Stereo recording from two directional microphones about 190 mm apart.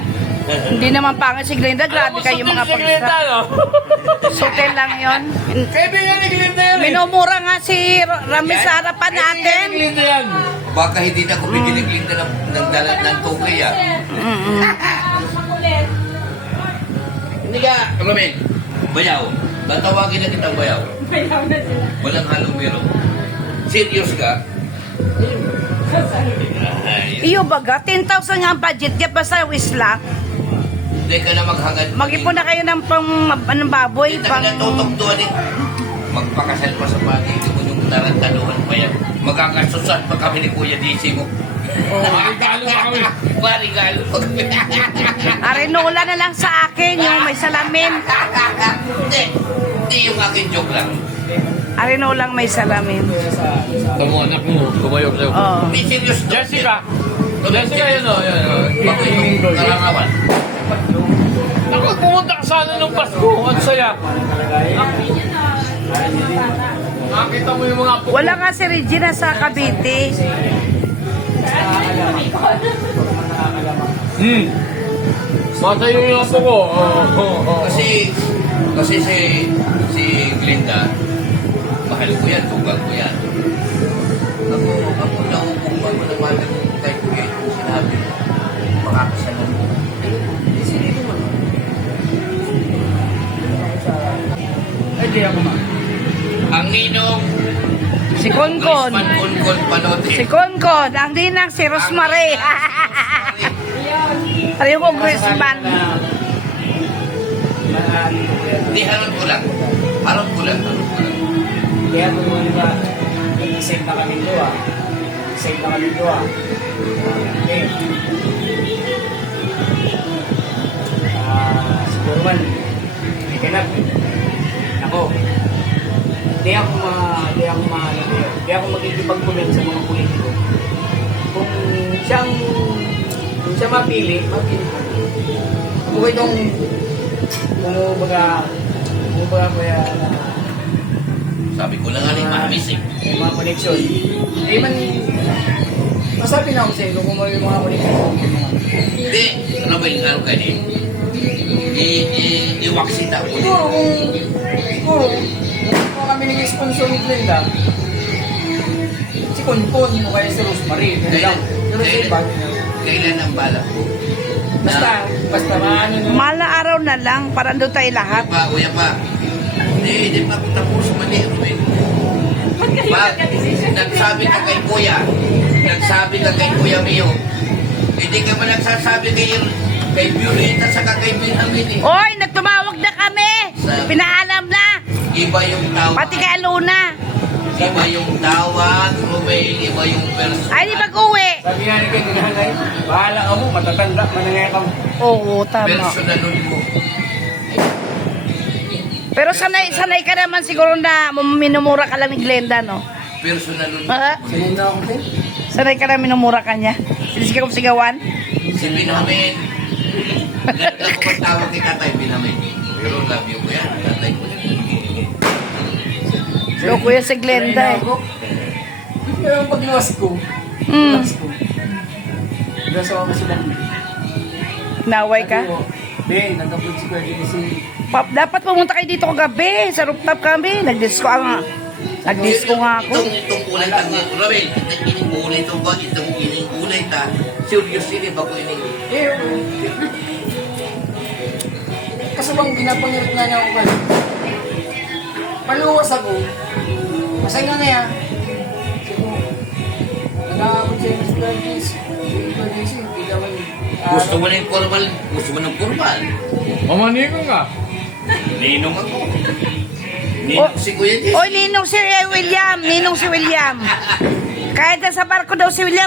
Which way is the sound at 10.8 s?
25° right (ahead or behind).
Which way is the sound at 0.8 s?
Centre (ahead or behind).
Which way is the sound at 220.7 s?
Centre (ahead or behind).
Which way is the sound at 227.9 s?
5° left (ahead or behind).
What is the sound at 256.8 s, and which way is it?
Speech, 50° right (ahead or behind).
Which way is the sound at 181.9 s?
5° right (ahead or behind).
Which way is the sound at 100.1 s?
5° right (ahead or behind).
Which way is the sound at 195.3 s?
Centre (ahead or behind).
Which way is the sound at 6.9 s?
Centre (ahead or behind).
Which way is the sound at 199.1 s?
Centre (ahead or behind).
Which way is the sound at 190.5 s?
Centre (ahead or behind).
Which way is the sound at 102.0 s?
Centre (ahead or behind).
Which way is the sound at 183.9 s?
5° right (ahead or behind).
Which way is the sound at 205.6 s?
10° right (ahead or behind).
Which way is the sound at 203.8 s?
5° right (ahead or behind).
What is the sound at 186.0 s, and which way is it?
Speech, centre (ahead or behind).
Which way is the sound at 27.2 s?
10° left (ahead or behind).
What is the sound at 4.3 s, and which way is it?
A woman's voice, 10° right (ahead or behind).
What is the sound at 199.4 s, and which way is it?
A woman's voice, 5° right (ahead or behind).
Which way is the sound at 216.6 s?
5° left (ahead or behind).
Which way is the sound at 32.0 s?
5° left (ahead or behind).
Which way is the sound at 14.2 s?
5° right (ahead or behind).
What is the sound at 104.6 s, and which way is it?
Speech, 5° right (ahead or behind).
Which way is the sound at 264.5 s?
10° left (ahead or behind).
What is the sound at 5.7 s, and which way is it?
Speech, 60° right (ahead or behind).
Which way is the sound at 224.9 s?
5° left (ahead or behind).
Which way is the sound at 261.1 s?
10° left (ahead or behind).